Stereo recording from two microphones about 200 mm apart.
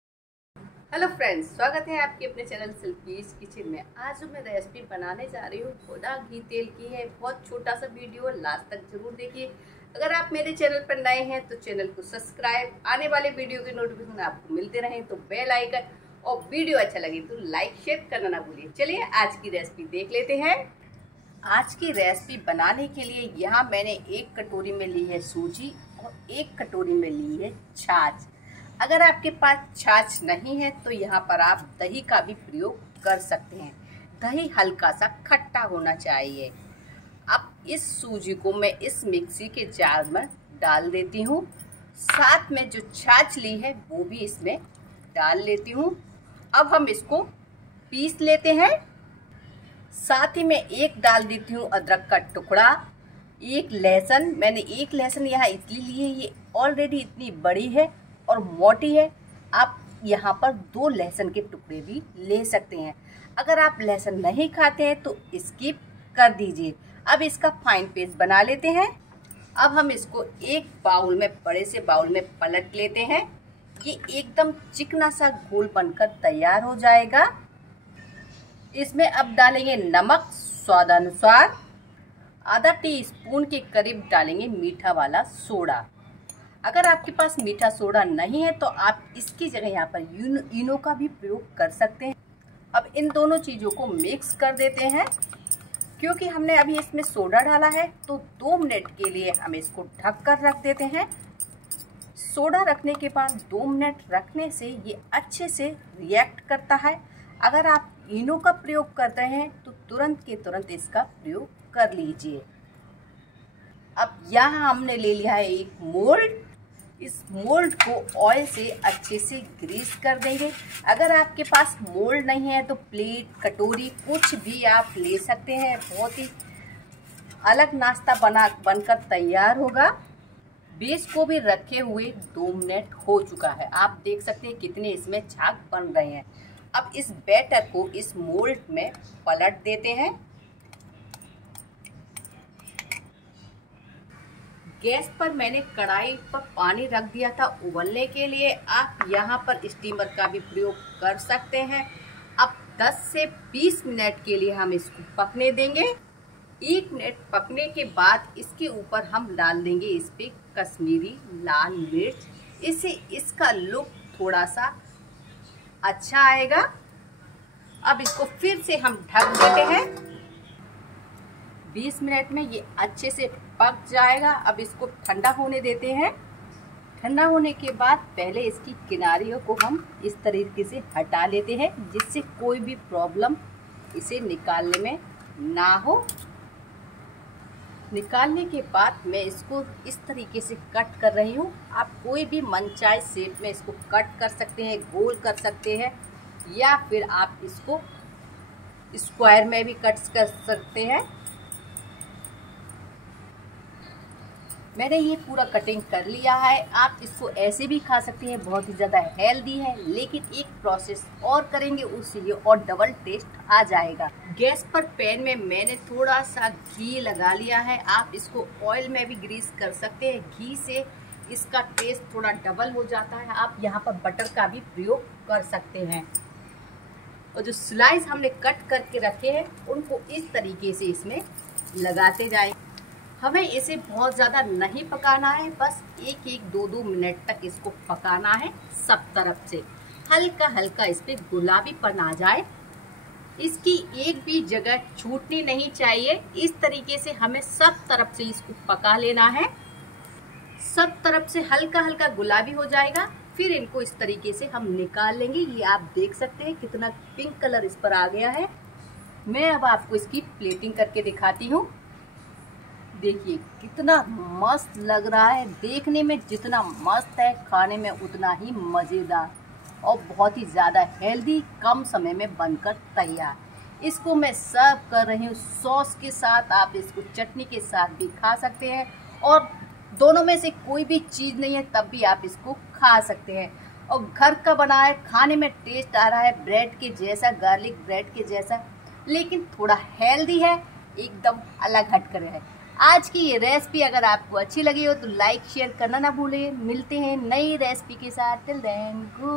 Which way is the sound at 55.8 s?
30° left (ahead or behind).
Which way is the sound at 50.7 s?
25° right (ahead or behind).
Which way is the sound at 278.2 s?
15° left (ahead or behind).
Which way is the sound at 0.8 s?
Centre (ahead or behind).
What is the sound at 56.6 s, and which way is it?
A woman's voice, 5° left (ahead or behind).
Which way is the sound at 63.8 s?
10° left (ahead or behind).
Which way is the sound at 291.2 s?
20° left (ahead or behind).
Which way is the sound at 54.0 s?
10° left (ahead or behind).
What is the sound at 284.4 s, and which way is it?
A woman's voice, 15° left (ahead or behind).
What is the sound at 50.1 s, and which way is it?
A woman's voice, 10° left (ahead or behind).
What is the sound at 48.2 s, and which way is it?
A woman's voice, 10° left (ahead or behind).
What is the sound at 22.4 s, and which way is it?
A woman's voice, 20° left (ahead or behind).